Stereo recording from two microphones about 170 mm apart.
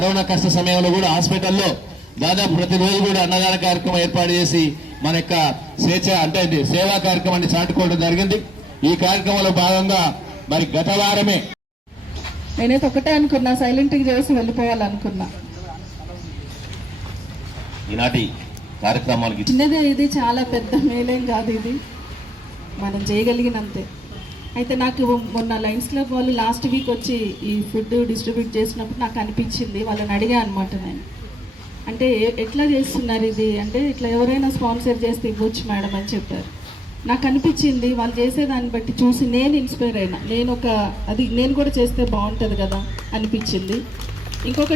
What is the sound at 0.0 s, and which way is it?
A man's voice, 10° right (ahead or behind).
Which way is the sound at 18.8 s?
10° right (ahead or behind).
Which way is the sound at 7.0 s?
30° right (ahead or behind).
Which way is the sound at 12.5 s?
10° right (ahead or behind).